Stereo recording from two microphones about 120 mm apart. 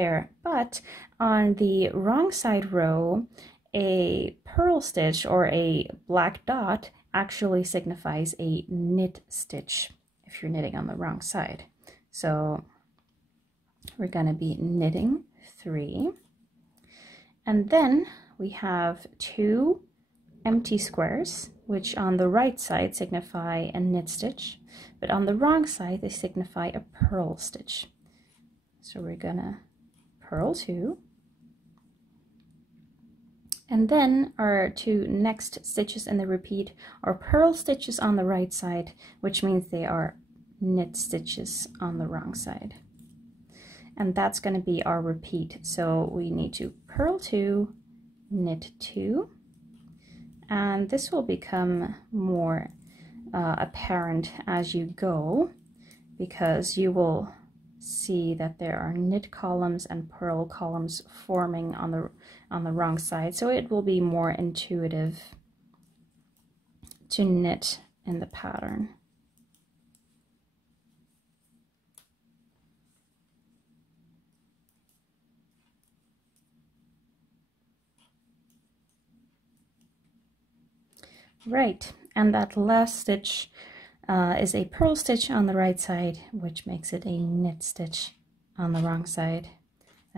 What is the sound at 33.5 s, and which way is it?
Speech, 30° right (ahead or behind).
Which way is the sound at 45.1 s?
25° right (ahead or behind).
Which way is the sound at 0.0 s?
20° right (ahead or behind).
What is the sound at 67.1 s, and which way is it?
Speech, 35° right (ahead or behind).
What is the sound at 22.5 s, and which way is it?
Speech, 30° right (ahead or behind).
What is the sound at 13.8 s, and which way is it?
A woman's voice, 25° right (ahead or behind).